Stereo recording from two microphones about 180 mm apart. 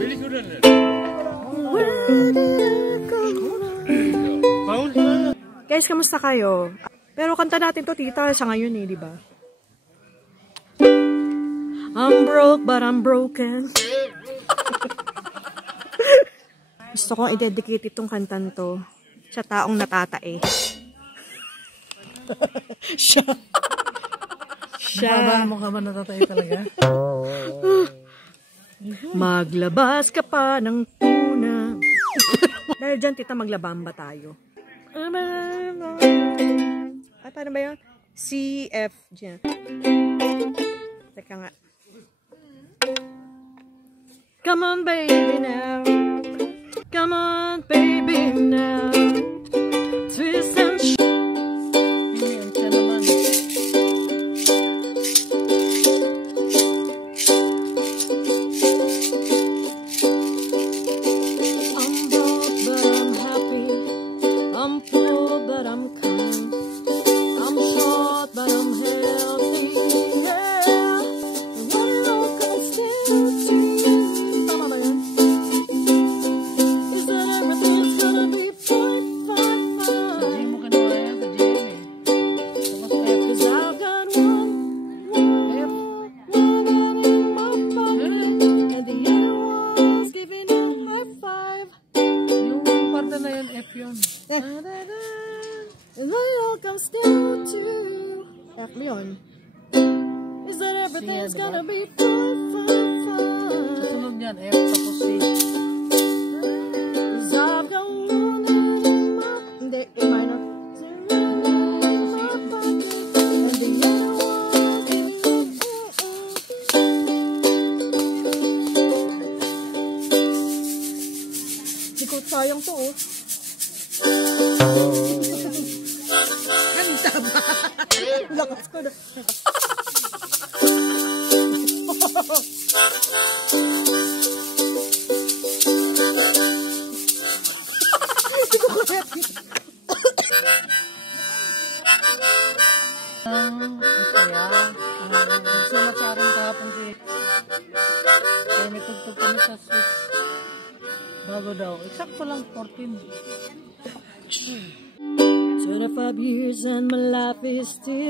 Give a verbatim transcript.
Really good, isn't it? Guys, kamusta kayo? Pero kanta natin to, tita, sa ngayon eh, di ba? I'm broke, but I'm broken. Gusto kong i-dedicate itong kantan to sa taong natatae. Siya. Siya. Mo ka ba natatae talaga? Maglabas ka pa ng tuna. Dahil dyan, tita, maglabamba tayo. Ay, paano ba yun? C, F, dyan. Teka nga. Come on, baby, now. Come on, baby, now. Twist and sh... Ayan, siya naman. I'm broke, but I'm happy. I'm poor, but I'm kind. I'm short, but I'm healthy. Yeah. And one look I still see. Tama ba yan? Is that everything's gonna be fine, fine, fine? Sabihin mo ka na wala yan, sabihin eh. Cause I've got one, one, one in my pocket. And the other one's giving a high five. Yung parte na yan, F yun. And then all comes down to F yun. Is that everything's gonna be fine, fine, fine? Susunod yan, F tapos C. Cause I've got one in my... Hindi, A minor. And the other one's giving Sikot sayang to oh. Kanta ba? Lakas ko na. Hindi ko kaya. Ang kaya, sulat sa akin kahapon si kaya may tugtog kami sa switch. Bago daw. Eksakto lang, fourteen. twenty-five years and my life is still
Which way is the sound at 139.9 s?
25° left (ahead or behind).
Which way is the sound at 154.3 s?
30° left (ahead or behind).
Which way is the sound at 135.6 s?
20° left (ahead or behind).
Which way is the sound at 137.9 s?
Centre (ahead or behind).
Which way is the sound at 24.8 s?
45° left (ahead or behind).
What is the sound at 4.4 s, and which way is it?
Music, 5° left (ahead or behind).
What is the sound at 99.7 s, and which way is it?
Music, 25° left (ahead or behind).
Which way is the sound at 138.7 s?
20° left (ahead or behind).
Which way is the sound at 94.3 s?
30° left (ahead or behind).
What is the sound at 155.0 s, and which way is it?
Music, 25° left (ahead or behind).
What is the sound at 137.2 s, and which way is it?
Music, 25° left (ahead or behind).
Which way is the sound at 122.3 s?
20° left (ahead or behind).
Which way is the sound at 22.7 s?
30° left (ahead or behind).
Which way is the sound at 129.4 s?
Centre (ahead or behind).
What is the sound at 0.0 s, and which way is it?
Music, 55° right (ahead or behind).